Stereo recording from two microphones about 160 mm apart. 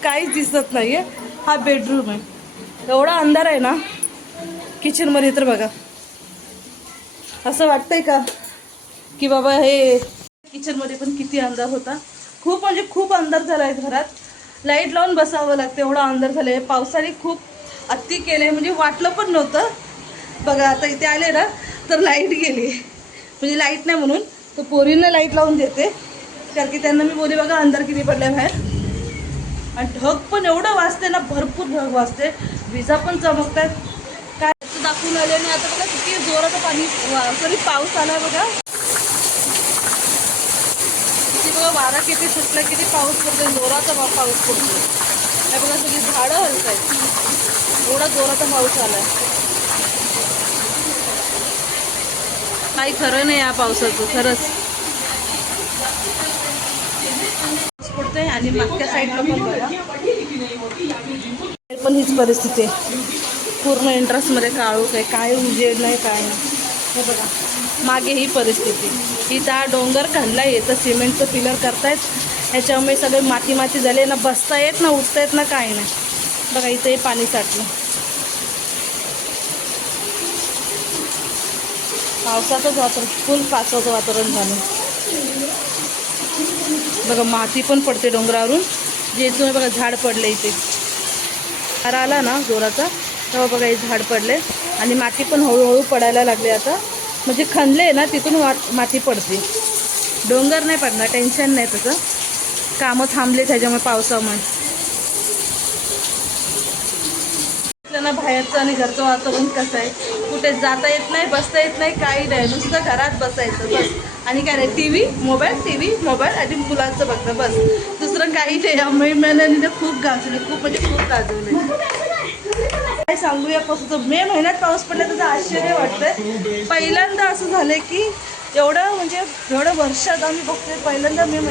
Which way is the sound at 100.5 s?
Centre (ahead or behind).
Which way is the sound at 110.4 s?
5° right (ahead or behind).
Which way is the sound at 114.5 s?
Centre (ahead or behind).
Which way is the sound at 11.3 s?
Centre (ahead or behind).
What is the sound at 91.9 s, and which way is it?
Speech, 5° right (ahead or behind).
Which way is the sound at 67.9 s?
Centre (ahead or behind).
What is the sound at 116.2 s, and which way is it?
A woman's voice, 5° right (ahead or behind).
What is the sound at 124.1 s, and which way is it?
A woman's voice, 5° left (ahead or behind).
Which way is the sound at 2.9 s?
10° right (ahead or behind).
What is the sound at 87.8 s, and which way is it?
Speech, centre (ahead or behind).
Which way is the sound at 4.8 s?
15° right (ahead or behind).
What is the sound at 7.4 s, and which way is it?
A woman's voice, 15° left (ahead or behind).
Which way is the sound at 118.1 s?
5° right (ahead or behind).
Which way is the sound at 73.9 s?
5° right (ahead or behind).